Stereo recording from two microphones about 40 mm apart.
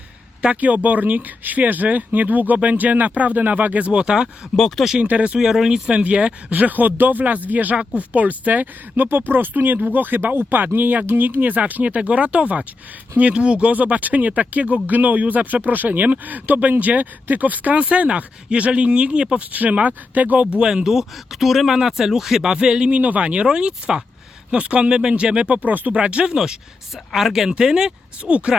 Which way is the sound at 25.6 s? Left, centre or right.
Right.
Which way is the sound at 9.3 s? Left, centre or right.
Right.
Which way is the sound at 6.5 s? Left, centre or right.
Right.